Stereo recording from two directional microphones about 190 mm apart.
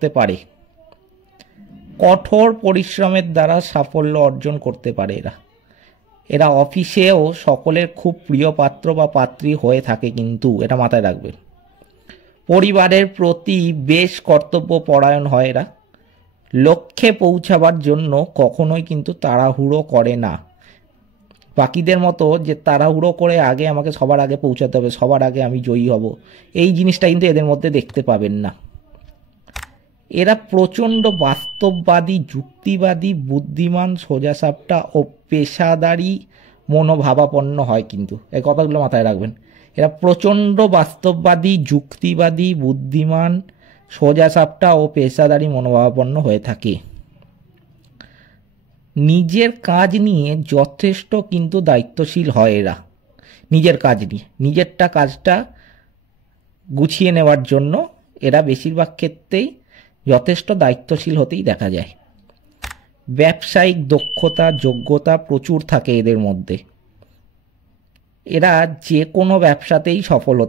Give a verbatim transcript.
করতে পারে, কঠোর পরিশ্রমের দ্বারা সাফল্য অর্জন করতে পারে। এরা এরা অফিসেও সকলের খুব প্রিয় পাত্র বা পাত্রী হয়ে থাকে, কিন্তু এটা মাথায় রাখবেন। পরিবারের প্রতি বেশ কর্তব্য পরায়ণ হয় এরা। লক্ষ্যে পৌঁছাবার জন্য কখনোই কিন্তু তাড়াহুড়ো করে না, বাকিদের মতো যে তাড়াহুড়ো করে আগে আমাকে সবার আগে পৌঁছাতে হবে, সবার আগে আমি জয়ী হব, এই জিনিসটা কিন্তু এদের মধ্যে দেখতে পাবেন না। এরা প্রচণ্ড বাস্তববাদী, যুক্তিবাদী, বুদ্ধিমান, সোজাসাপটা ও পেশাদারি মনোভাবাপন্ন হয়, কিন্তু এই কথাগুলো মাথায় রাখবেন। এরা প্রচণ্ড বাস্তববাদী, যুক্তিবাদী, বুদ্ধিমান, সোজাসাপটা ও পেশাদারি মনোভাবাপন্ন হয়ে থাকে। নিজের কাজ নিয়ে যথেষ্ট কিন্তু দায়িত্বশীল হয় এরা। নিজের কাজ নিয়ে নিজেরটা কাজটা গুছিয়ে নেওয়ার জন্য এরা বেশিরভাগ ক্ষেত্রেই যথেষ্ট দায়িত্বশীল হতেই দেখা যায়। ব্যবসায়িক দক্ষতা, যোগ্যতা প্রচুর থাকে এদের মধ্যে। এরা যে কোনো ব্যবসাতেই সফল হতে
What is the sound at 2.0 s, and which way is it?
Speech, 40° right (ahead or behind).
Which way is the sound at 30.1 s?
40° right (ahead or behind).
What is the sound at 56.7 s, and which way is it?
Speech, 40° right (ahead or behind).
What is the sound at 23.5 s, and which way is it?
A man's voice, 40° right (ahead or behind).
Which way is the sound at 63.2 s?
45° right (ahead or behind).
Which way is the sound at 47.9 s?
45° right (ahead or behind).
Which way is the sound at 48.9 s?
45° right (ahead or behind).